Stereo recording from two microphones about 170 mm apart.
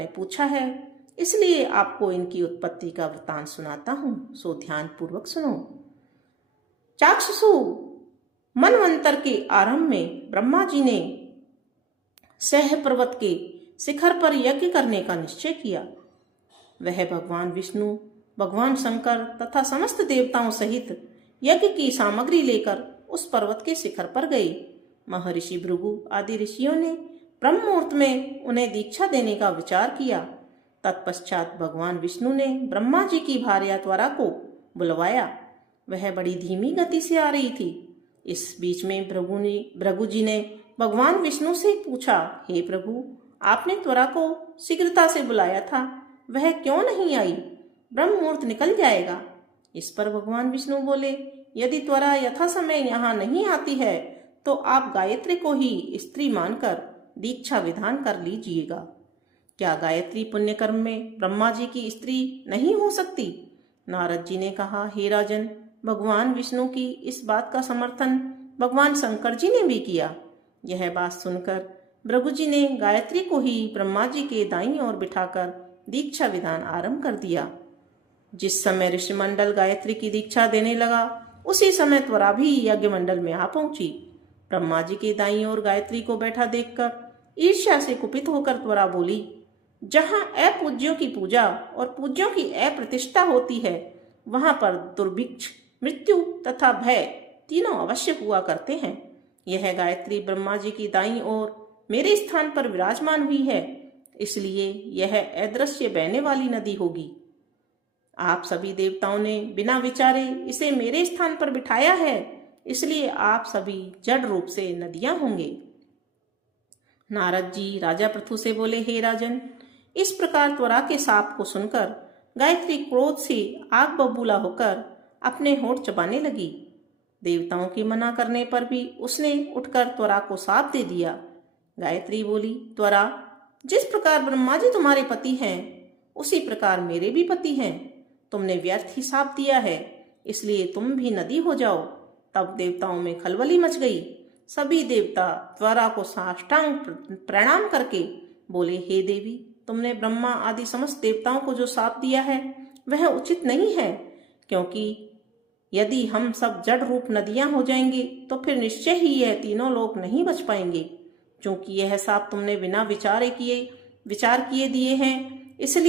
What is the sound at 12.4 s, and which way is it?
A woman's voice, 30° right (ahead or behind).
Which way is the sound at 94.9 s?
35° right (ahead or behind).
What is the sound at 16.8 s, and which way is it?
A woman's voice, 30° right (ahead or behind).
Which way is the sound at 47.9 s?
30° right (ahead or behind).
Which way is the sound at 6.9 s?
35° right (ahead or behind).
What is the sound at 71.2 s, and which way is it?
A woman's voice, 35° right (ahead or behind).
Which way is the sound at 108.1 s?
35° right (ahead or behind).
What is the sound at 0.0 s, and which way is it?
A woman's voice, 30° right (ahead or behind).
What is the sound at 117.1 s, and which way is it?
A woman's voice, 35° right (ahead or behind).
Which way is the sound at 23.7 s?
30° right (ahead or behind).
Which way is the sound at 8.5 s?
35° right (ahead or behind).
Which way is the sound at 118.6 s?
30° right (ahead or behind).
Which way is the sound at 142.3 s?
35° right (ahead or behind).